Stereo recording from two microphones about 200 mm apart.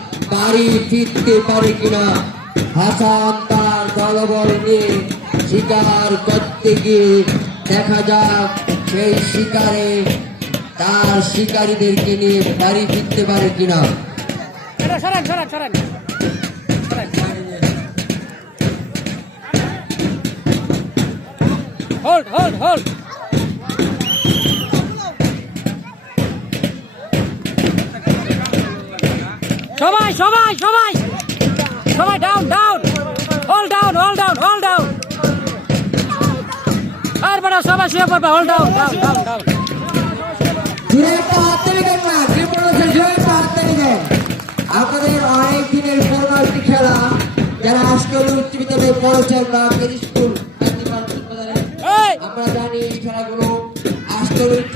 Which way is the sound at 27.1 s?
45° right (ahead or behind).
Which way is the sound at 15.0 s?
10° left (ahead or behind).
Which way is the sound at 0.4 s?
55° right (ahead or behind).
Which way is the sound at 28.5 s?
40° right (ahead or behind).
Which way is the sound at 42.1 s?
55° right (ahead or behind).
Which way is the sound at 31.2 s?
40° right (ahead or behind).